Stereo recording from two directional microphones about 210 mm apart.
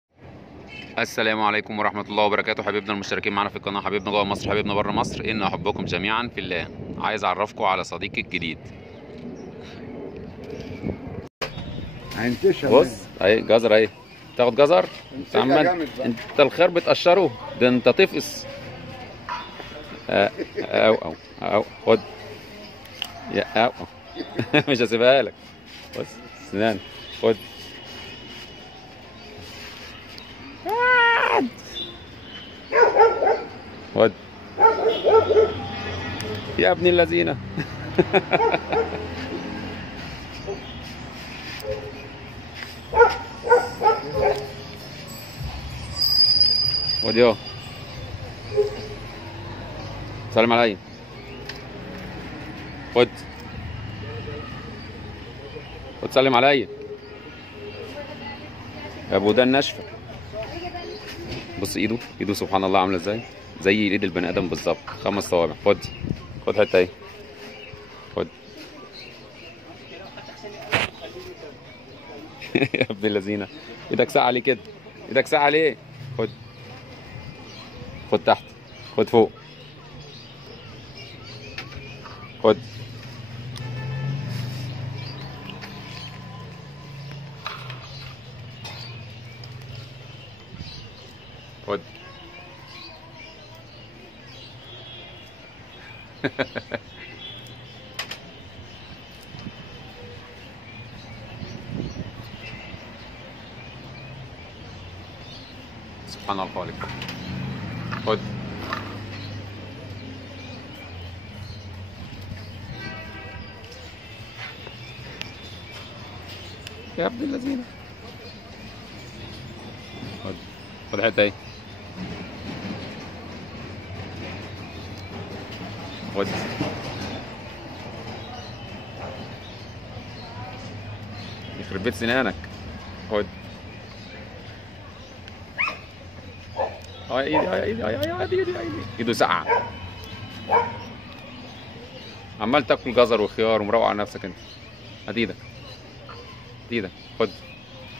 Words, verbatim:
السلام عليكم ورحمة الله وبركاته. حبيبنا المشتركين معنا في القناة، حبيبنا جوه مصر، حبيبنا بره مصر، إن أحبكم جميعا في الله. عايز أعرفكم على صديقي الجديد. بص أهي جزر أهي، تاخد جزر أنت عمال أنت الخير بتقشره، ده أنت تفقس. أو أو أو خد يا أو مش هسيبها لك. بص سنان خد. خد يا ابن اللذينة. خد يو سلام عليا. خد خد سلم عليا يا ابو ده الناشفه. بص ايده ايده سبحان الله عامله ازاي، زي ايد البني ادم بالظبط، خمس صوابع. خد خد حته اهي. خد يا ابن اللذينه، ايدك ساقعه عليه كده، ايدك ساقعه عليه. خد خد تحت، خد فوق، خد خد سبحان الخالق. خد يا ابن اللذينه. خد خد حته اهي. خد يخرب بيت سنانك. خد اه ايدي اه ايدي اه ايدي ايدي ايده ساقعه، عمال تاكل جزر وخيار ومروق على نفسك انت. هات ايدك هات ايدك. خد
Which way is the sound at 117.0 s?
20° left (ahead or behind).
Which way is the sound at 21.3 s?
5° left (ahead or behind).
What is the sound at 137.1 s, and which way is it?
Speech, 5° left (ahead or behind).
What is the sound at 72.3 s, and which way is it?
A man's voice, 40° left (ahead or behind).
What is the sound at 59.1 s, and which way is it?
A man's voice, 10° left (ahead or behind).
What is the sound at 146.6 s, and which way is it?
Speech, 5° left (ahead or behind).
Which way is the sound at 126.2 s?
5° left (ahead or behind).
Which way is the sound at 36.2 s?
15° left (ahead or behind).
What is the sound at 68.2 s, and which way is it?
Speech, 5° left (ahead or behind).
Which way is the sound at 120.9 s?
25° left (ahead or behind).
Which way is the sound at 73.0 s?
10° left (ahead or behind).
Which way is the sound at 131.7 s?
5° left (ahead or behind).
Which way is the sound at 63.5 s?
5° left (ahead or behind).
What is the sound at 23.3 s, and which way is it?
Speech, 5° left (ahead or behind).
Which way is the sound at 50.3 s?
5° left (ahead or behind).